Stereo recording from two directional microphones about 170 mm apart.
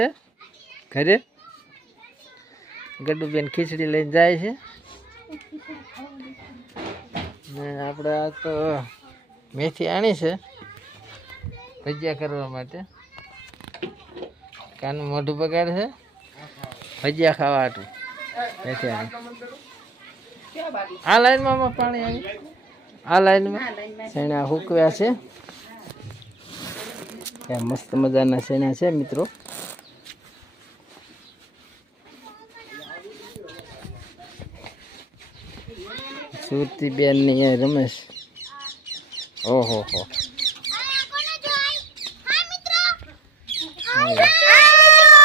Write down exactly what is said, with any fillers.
ઘરે ગડુબેન ખીચડી લઈને જાય છે ને આપણે આ તો મેથી આણી છે ભજીયા કરવા માટે. કાનું મોઢું બગાડ છે ભજીયા ખાવા હાટું મેથી આણી. આ લાઈનમાં પાણી આવી આ લાઈનમાં શેણા હુકવ્યા છે. મસ્ત મજાના શેણા છે મિત્રો. સુરતી બેન ની રમેશ. ઓહો હો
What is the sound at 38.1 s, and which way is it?
Bird, 15° right (ahead or behind).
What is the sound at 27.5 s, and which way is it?
Speech, 10° left (ahead or behind).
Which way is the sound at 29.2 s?
10° left (ahead or behind).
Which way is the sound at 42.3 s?
Centre (ahead or behind).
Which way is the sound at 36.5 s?
15° left (ahead or behind).